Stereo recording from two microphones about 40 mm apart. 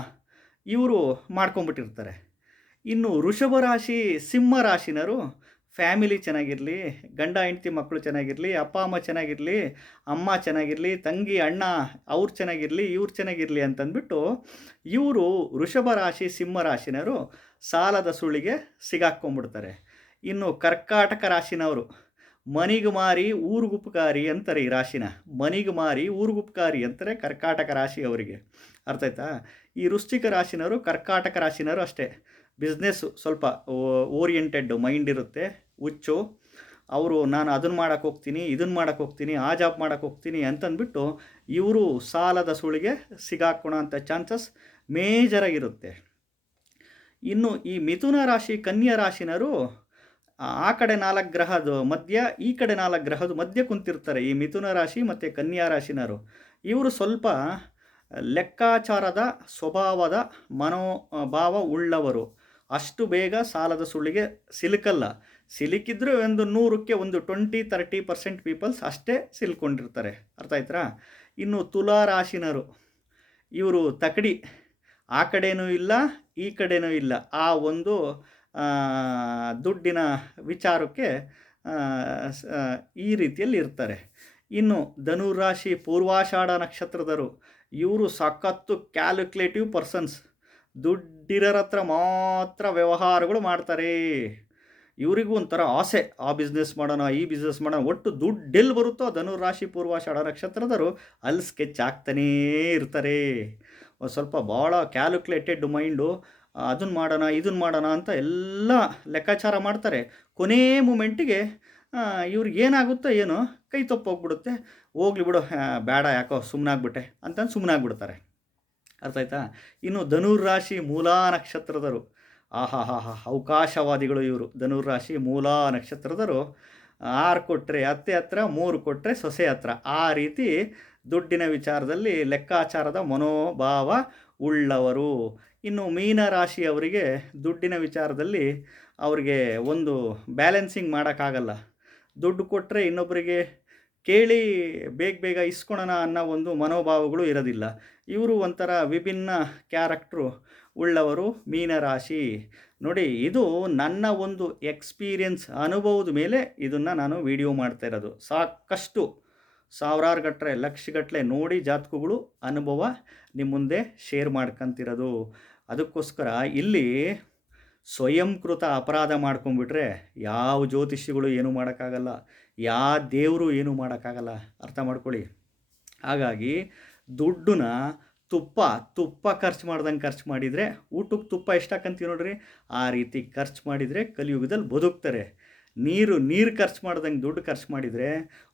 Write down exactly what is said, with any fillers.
ಇವರು ಮಾಡ್ಕೊಂಬಿಟ್ಟಿರ್ತಾರೆ. ಇನ್ನು ವೃಷಭ ರಾಶಿ ಸಿಂಹ ರಾಶಿನರು ಫ್ಯಾಮಿಲಿ ಚೆನ್ನಾಗಿರಲಿ, ಗಂಡ ಹೆಂಡತಿ ಮಕ್ಕಳು ಚೆನ್ನಾಗಿರಲಿ, ಅಪ್ಪ ಅಮ್ಮ ಚೆನ್ನಾಗಿರಲಿ, ಅಮ್ಮ ಚೆನ್ನಾಗಿರಲಿ, ತಂಗಿ ಅಣ್ಣ ಅವ್ರು ಚೆನ್ನಾಗಿರಲಿ, ಇವ್ರು ಚೆನ್ನಾಗಿರಲಿ ಅಂತಂದ್ಬಿಟ್ಟು ಇವರು ವೃಷಭ ರಾಶಿ ಸಿಂಹ ರಾಶಿನವರು ಸಾಲದ ಸುಳಿಗೆ ಸಿಗಾಕ್ಕೊಂಡ್ಬಿಡ್ತಾರೆ. ಇನ್ನು ಕರ್ಕಾಟಕ ರಾಶಿನವರು ಮನಿಗೆ ಮಾರಿ ಊರುಗುಪ್ಕಾರಿ ಅಂತಾರೆ. ಈ ರಾಶಿನ ಮನಿಗೆ ಮಾರಿ ಊರುಗುಪ್ಕಾರಿ ಅಂತಾರೆ ಕರ್ಕಾಟಕ ರಾಶಿ ಅವರಿಗೆ. ಅರ್ಥ ಆಯ್ತಾ? ಈ ವೃಶ್ಚಿಕ ರಾಶಿನವರು ಕರ್ಕಾಟಕ ರಾಶಿನವರು ಅಷ್ಟೇ, ಬಿಸ್ನೆಸ್ಸು ಸ್ವಲ್ಪ ಓರಿಯೆಂಟೆಡ್ ಮೈಂಡ್ ಇರುತ್ತೆ, ಹುಚ್ಚು. ಅವರು ನಾನು ಅದನ್ನು ಮಾಡೋಕ್ಕೆ ಹೋಗ್ತೀನಿ, ಇದನ್ನು ಮಾಡೋಕ್ಕೆ ಹೋಗ್ತೀನಿ, ಆ ಜಾಬ್ ಮಾಡೋಕ್ಕೆ ಹೋಗ್ತೀನಿ ಅಂತಂದ್ಬಿಟ್ಟು ಇವರು ಸಾಲದ ಸುಳಿಗೆ ಸಿಗಾಕೋಣ ಅಂಥ ಚಾನ್ಸಸ್ ಮೇಜರಾಗಿರುತ್ತೆ. ಇನ್ನು ಈ ಮಿಥುನ ರಾಶಿ ಕನ್ಯಾ ರಾಶಿನರು ಆ ಕಡೆ ನಾಲ್ಕು ಗ್ರಹದ ಮಧ್ಯ ಈ ಕಡೆ ನಾಲ್ಕು ಗ್ರಹದ ಮಧ್ಯೆ ಕುಂತಿರ್ತಾರೆ. ಈ ಮಿಥುನ ರಾಶಿ ಮತ್ತು ಕನ್ಯಾ ರಾಶಿನರು ಇವರು ಸ್ವಲ್ಪ ಲೆಕ್ಕಾಚಾರದ ಸ್ವಭಾವದ ಮನೋಭಾವ ಉಳ್ಳವರು. ಅಷ್ಟು ಬೇಗ ಸಾಲದ ಸುಳಿಗೆ ಸಿಲುಕಲ್ಲ. ಸಿಲುಕಿದ್ರೂ ಒಂದು ನೂರಕ್ಕೆ ಒಂದು ಟ್ವೆಂಟಿ ತರ್ಟಿ ಪರ್ಸೆಂಟ್ ಪೀಪಲ್ಸ್ ಅಷ್ಟೇ ಸಿಲ್ಕೊಂಡಿರ್ತಾರೆ. ಅರ್ಥ ಆಯ್ತಾ? ಇನ್ನು ತುಲಾ ರಾಶಿನರು ಇವರು ತಕಡಿ, ಆ ಕಡೆನೂ ಇಲ್ಲ ಈ ಕಡೆನೂ ಇಲ್ಲ, ಆ ಒಂದು ದುಡ್ಡಿನ ವಿಚಾರಕ್ಕೆ ಈ ರೀತಿಯಲ್ಲಿ ಇರ್ತಾರೆ. ಇನ್ನು ಧನುರಾಶಿ ಪೂರ್ವಾಷಾಢ ನಕ್ಷತ್ರದರು ಇವರು ಸಖತ್ತು ಕ್ಯಾಲ್ಕುಲೇಟಿವ್ ಪರ್ಸನ್ಸ್. ದುಡ್ಡಿರೋರ ಹತ್ರ ಮಾತ್ರ ವ್ಯವಹಾರಗಳು ಮಾಡ್ತಾರೆ. ಇವರಿಗೂ ಒಂಥರ ಆಸೆ, ಆ ಬಿಸ್ನೆಸ್ ಮಾಡೋಣ ಈ ಬಿಸ್ನೆಸ್ ಮಾಡೋಣ. ಒಟ್ಟು ದುಡ್ಡೆಲ್ಲಿ ಬರುತ್ತೋ ಧನುರಾಶಿ ಪೂರ್ವಾಷಾಢ ನಕ್ಷತ್ರದರು ಅಲ್ಲಿ ಸ್ಕೆಚ್ ಆಗ್ತಾನೇ ಇರ್ತಾರೆ. ಸ್ವಲ್ಪ ಭಾಳ ಕ್ಯಾಲ್ಕುಲೇಟೆಡ್ ಮೈಂಡು. ಅದನ್ನು ಮಾಡೋಣ ಇದನ್ನು ಮಾಡೋಣ ಅಂತ ಎಲ್ಲ ಲೆಕ್ಕಾಚಾರ ಮಾಡ್ತಾರೆ. ಕೊನೇ ಮೂಮೆಂಟಿಗೆ ಇವ್ರಿಗೆ ಏನಾಗುತ್ತೋ ಏನೋ ಕೈ ತಪ್ಪೋಗ್ಬಿಡುತ್ತೆ. ಹೋಗ್ಲಿ ಬಿಡು, ಬೇಡ ಯಾಕೋ ಸುಮ್ಮನಾಗ್ಬಿಟ್ಟೆ ಅಂತಂದು ಸುಮ್ಮನಾಗ್ಬಿಡ್ತಾರೆ. ಅರ್ಥ ಆಯ್ತಾ? ಇನ್ನು ಧನುರಾಶಿ ಮೂಲಾ ನಕ್ಷತ್ರದರು ಆಹಾ ಹಾ ಹಾ ಅವಕಾಶವಾದಿಗಳು ಇವರು. ಧನುರಾಶಿ ಮೂಲಾ ನಕ್ಷತ್ರದರು ಆರು ಕೊಟ್ಟರೆ ಅತ್ತೆ ಹತ್ರ, ಮೂರು ಕೊಟ್ಟರೆ ಸೊಸೆ ಹತ್ರ, ಆ ರೀತಿ ದುಡ್ಡಿನ ವಿಚಾರದಲ್ಲಿ ಲೆಕ್ಕಾಚಾರದ ಮನೋಭಾವ ಉಳ್ಳವರು. ಇನ್ನು ಮೀನರಾಶಿಯವರಿಗೆ ದುಡ್ಡಿನ ವಿಚಾರದಲ್ಲಿ ಅವರಿಗೆ ಒಂದು ಬ್ಯಾಲೆನ್ಸಿಂಗ್ ಮಾಡೋಕ್ಕಾಗಲ್ಲ. ದುಡ್ಡು ಕೊಟ್ಟರೆ ಇನ್ನೊಬ್ಬರಿಗೆ ಕೇಳಿ ಬೇಗ ಬೇಗ ಇಸ್ಕೊಳೋಣ ಅನ್ನೋ ಒಂದು ಮನೋಭಾವಗಳು ಇರೋದಿಲ್ಲ. ಇವರು ಒಂಥರ ವಿಭಿನ್ನ ಕ್ಯಾರೆಕ್ಟ್ರು ಉಳ್ಳವರು ಮೀನರಾಶಿ. ನೋಡಿ, ಇದು ನನ್ನ ಒಂದು ಎಕ್ಸ್ಪೀರಿಯನ್ಸ್ ಅನುಭವದ ಮೇಲೆ ಇದನ್ನು ನಾನು ವಿಡಿಯೋ ಮಾಡ್ತಾ ಇರೋದು. ಸಾಕಷ್ಟು ಸಾವಿರಾರು ಗಟ್ಟಲೆ ಲಕ್ಷಗಟ್ಟಲೆ ನೋಡಿ ಜಾತಕಗಳು ಅನುಭವ ನಿಮ್ಮ ಮುಂದೆ ಶೇರ್ ಮಾಡ್ಕೊಂತಿರೋದು. ಅದಕ್ಕೋಸ್ಕರ ಇಲ್ಲಿ ಸ್ವಯಂಕೃತ ಅಪರಾಧ ಮಾಡ್ಕೊಂಡ್ಬಿಟ್ರೆ ಯಾವ ಜ್ಯೋತಿಷಿಗಳು ಏನೂ ಮಾಡೋಕ್ಕಾಗಲ್ಲ, ಯಾವ ದೇವರು ಏನೂ ಮಾಡೋಕ್ಕಾಗಲ್ಲ. ಅರ್ಥ ಮಾಡ್ಕೊಳ್ಳಿ. ಹಾಗಾಗಿ ದುಡ್ಡನ್ನ ತುಪ್ಪ ತುಪ್ಪ ಖರ್ಚು ಮಾಡ್ದಂಗೆ ಖರ್ಚು ಮಾಡಿದರೆ, ಊಟಕ್ಕೆ ತುಪ್ಪ ಎಷ್ಟಾಕಂತೀವಿ ನೋಡ್ರಿ, ಆ ರೀತಿ ಖರ್ಚು ಮಾಡಿದರೆ ಕಲಿಯುಗದಲ್ಲಿ ಬದುಕ್ತಾರೆ. ನೀರು ನೀರು ಖರ್ಚು ಮಾಡ್ದಂಗೆ ದುಡ್ಡು ಖರ್ಚು ಮಾಡಿದರೆ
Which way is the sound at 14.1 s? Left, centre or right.
Centre.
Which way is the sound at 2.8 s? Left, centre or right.
Left.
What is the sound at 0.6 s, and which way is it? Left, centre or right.
Speech, centre.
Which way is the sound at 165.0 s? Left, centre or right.
Centre.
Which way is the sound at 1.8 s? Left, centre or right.
Centre.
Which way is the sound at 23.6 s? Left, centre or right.
Centre.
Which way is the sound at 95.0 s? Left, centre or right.
Centre.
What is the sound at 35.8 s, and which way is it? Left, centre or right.
Speech, centre.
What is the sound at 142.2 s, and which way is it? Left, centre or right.
Speech, centre.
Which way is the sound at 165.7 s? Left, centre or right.
Centre.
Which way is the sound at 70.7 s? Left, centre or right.
Centre.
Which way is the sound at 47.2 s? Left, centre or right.
Centre.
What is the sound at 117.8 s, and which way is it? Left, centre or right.
Speech, centre.